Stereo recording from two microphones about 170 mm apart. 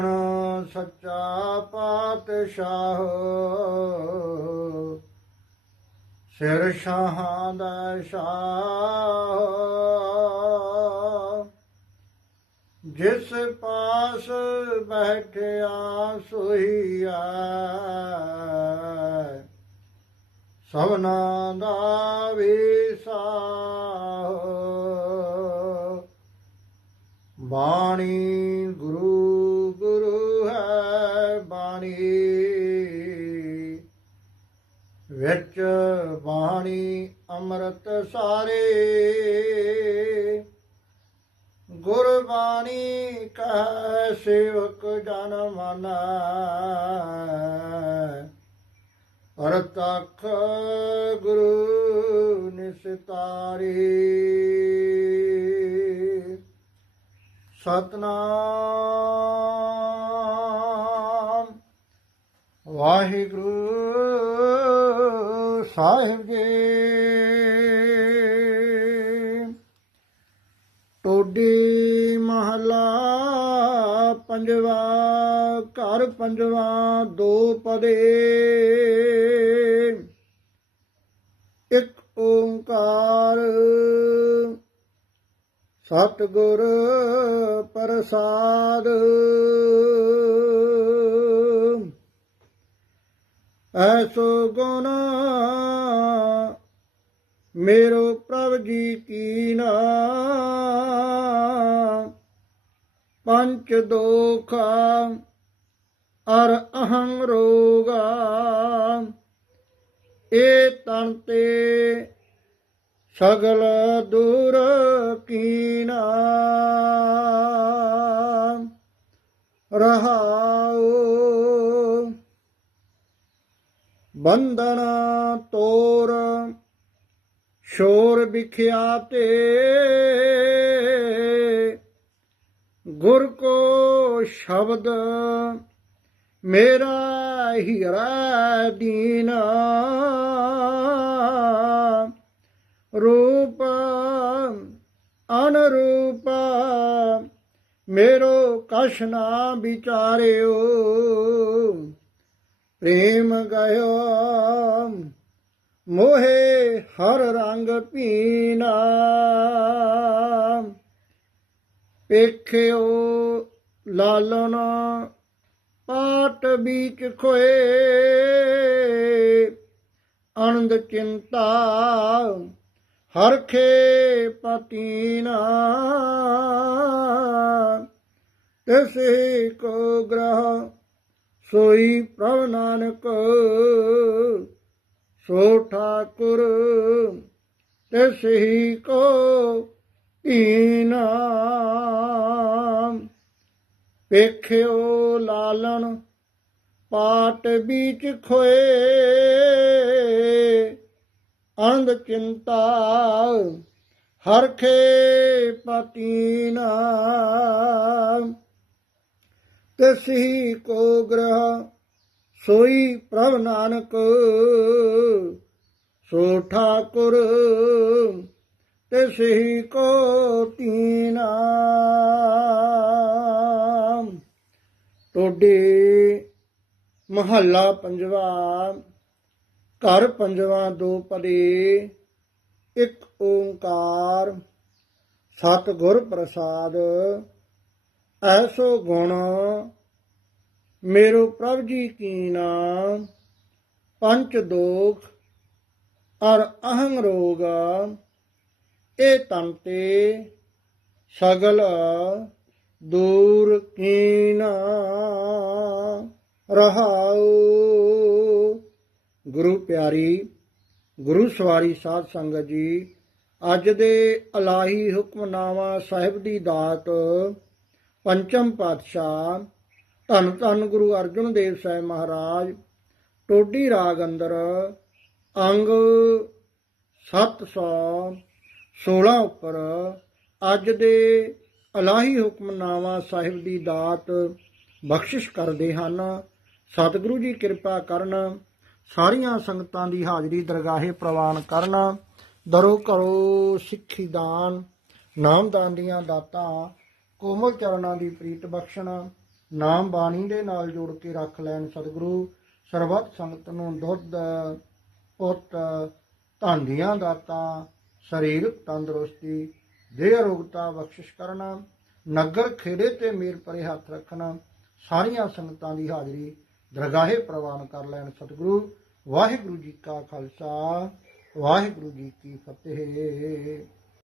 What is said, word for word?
ਸੱਚਾ ਪਾਤਸ਼ਾਹ ਸਿਰ ਸ਼ਾਹਾਂ ਦਾ ਸ਼ਾਹ ਜਿਸ ਪਾਸ ਬੈਠਿਆ ਸੋਈਆ ਸਭਨਾਂ ਦਾ ਵਿਸਾਹ ਬਾਣੀ ਗੁਰੂ ਗੁਰੂ ਹੈ ਬਾਣੀ ਵਿੱਚ ਬਾਣੀ ਅੰਮ੍ਰਿਤ ਸਾਰੇ ਗੁਰਬਾਣੀ ਕਾ ਸੇਵਕ ਜਨ ਮਨ ਪ੍ਰਤੱਖ ਗੁਰੂ ਨਿਸਤਾਰੀ ਸਤਨਾਮ ਵਾਹਿਗੁਰੂ ਸਾਹਿਬ ਜੀ। ਟੋਡੀ ਮਹਲਾ ਪੰਜਵਾ ਘਰ ਪੰਜਵਾ ਦੋ ਪਦੇ ਇੱਕ ਓੰਕਾਰ ਸਤਿਗੁਰ ਪ੍ਰਸਾਦ ਐਸੋ ਗੁਣ मेरो प्रभ जी कीना पंच दोखा अर अहं रोगा ए तन ते सगल दूर कीना रहाओ बंधन तोर शोर बिख्याते गुर को शब्द मेरा हीरा दीना रूप अनरूप मेरो कश ना विचारियो प्रेम गयो मोहे हर रंग पीना पेख्यो लालन पाट बीच खोए आनंद चिंता हरखे पतीना ਤਿਸਹਿ ਕੋ ਗ੍ਰਹਿ ਸੋਈ ਪ੍ਰਭ ਨਾਨਕ ਸੋ ਠਾਕੁਰ ਤਿਸਹਿ ਕੋ ਈਨਾ ਵੇਖਿਓ ਲਾਲਣ ਪਾਟ ਬੀਚ ਖੋਏ ਅੰਧ ਚਿੰਤਾ ਹਰਖੇ ਪਤੀਨਾ ਤਿਸਹਿ ਕੋ ਗ੍ਰਹਿ ਸੋਈ ਪ੍ਰਭ ਨਾਨਕ ਸੋ ਠਾਕੁਰ ਤਿਸਹਿ ਕੋ ਤੀਨਾ। ਟੋਡੇ ਮਹੱਲਾ ਪੰਜਵਾ। ਘਰ ਪੰਜਵਾ ਦੋ ਪਦੇ ਇੱਕ ਓੰਕਾਰ ਸਤਿਗੁਰ ਪ੍ਰਸਾਦ। ਐਸੋ ਗੁਣ ਮੇਰੋ ਪ੍ਰਭ ਜੀ ਕੀਨਾ ਪੰਚ ਦੋਖ ਅਰ ਅਹੰ ਰੋਗ ਇਹ ਤਨ ਤੇ ਸਗਲ ਦੂਰ ਕੀਨਾ ਰਹਾਉ। ਗੁਰੂ ਪਿਆਰੀ ਗੁਰੂ ਸਵਾਰੀ ਸਾਧ ਸੰਗਤ ਜੀ, ਅੱਜ ਦੇ ਇਲਾਹੀ ਹੁਕਮਨਾਮਾ ਸਾਹਿਬ ਦੀ ਦਾਤ ਪੰਚਮ ਪਾਤਸ਼ਾਹ ਧੰਨ ਧੰਨ ਗੁਰੂ ਅਰਜਨ ਦੇਵ ਸਾਹਿਬ ਮਹਾਰਾਜ ਟੋਡੀ ਰਾਗ ਅੰਦਰ ਅੰਗ ਸੱਤ ਸੌ ਸੋਲਾਂ ਉੱਪਰ ਅੱਜ ਦੇ ਇਲਾਹੀ ਹੁਕਮਨਾਮਾ ਸਾਹਿਬ ਦੀ ਦਾਤ ਬਖਸ਼ਿਸ਼ ਕਰਦੇ ਹਨ। ਸਤਿਗੁਰੂ ਜੀ ਕਿਰਪਾ ਕਰਨ, ਸਾਰੀਆਂ ਸੰਗਤਾਂ ਦੀ ਹਾਜ਼ਰੀ ਦਰਗਾਹੇ ਪ੍ਰਵਾਨ ਕਰਨ। ਦਰੋ ਕਰੋ ਸਿੱਖੀ ਦਾਨ, ਨਾਮਦਾਨ ਦੀਆਂ ਦਾਤਾਂ ਕੋਮਲ ਚਰਨਾਂ ਦੀ ਪ੍ਰੀਤ ਬਖਸ਼ਣ। ਨਾਮ ਬਾਣੀ ਦੇ ਨਾਲ ਜੋੜ ਕੇ ਰੱਖ ਲੈਣ ਸਤਿਗੁਰੂ। ਸਰਬੱਤ ਸੰਗਤ ਨੂੰ ਦੁੱਧ ਪੁੱਤ ਧਨ ਦੀਆਂ ਦਾਤਾਂ, ਸਰੀਰਕ ਤੰਦਰੁਸਤੀ, ਦੇਹ ਅਰੋਗਤਾ ਬਖਸ਼ਿਸ਼ ਕਰਨ। ਨਗਰ ਖੇੜੇ ਤੇ ਮੇਰ ਪਰੇ ਹੱਥ ਰੱਖਣ। ਸਾਰੀਆਂ ਸੰਗਤਾਂ ਦੀ ਹਾਜ਼ਰੀ ਦਰਗਾਹੇ ਪ੍ਰਵਾਨ ਕਰ ਲੈਣ ਸਤਿਗੁਰੂ। ਵਾਹਿਗੁਰੂ ਜੀ ਕਾ ਖਾਲਸਾ, ਵਾਹਿਗੁਰੂ ਜੀ ਕੀ ਫਤਿਹ।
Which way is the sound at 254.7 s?
20° right (ahead or behind).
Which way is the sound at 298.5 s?
10° right (ahead or behind).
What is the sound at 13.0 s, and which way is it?
Mantra, centre (ahead or behind).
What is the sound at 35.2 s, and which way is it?
Mantra, centre (ahead or behind).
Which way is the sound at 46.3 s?
Centre (ahead or behind).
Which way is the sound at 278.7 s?
10° right (ahead or behind).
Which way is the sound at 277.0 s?
10° right (ahead or behind).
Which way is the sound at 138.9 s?
5° right (ahead or behind).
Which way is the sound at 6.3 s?
Centre (ahead or behind).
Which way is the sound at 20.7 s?
Centre (ahead or behind).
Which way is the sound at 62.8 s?
10° left (ahead or behind).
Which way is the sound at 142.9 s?
5° right (ahead or behind).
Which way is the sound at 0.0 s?
Centre (ahead or behind).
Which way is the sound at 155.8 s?
20° right (ahead or behind).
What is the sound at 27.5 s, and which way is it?
Mantra, centre (ahead or behind).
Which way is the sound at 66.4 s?
45° right (ahead or behind).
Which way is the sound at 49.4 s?
Centre (ahead or behind).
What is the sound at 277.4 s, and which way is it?
Mantra, 10° right (ahead or behind).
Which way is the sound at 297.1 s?
30° right (ahead or behind).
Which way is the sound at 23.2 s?
Centre (ahead or behind).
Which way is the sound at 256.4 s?
20° right (ahead or behind).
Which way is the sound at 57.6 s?
Centre (ahead or behind).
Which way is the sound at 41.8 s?
Centre (ahead or behind).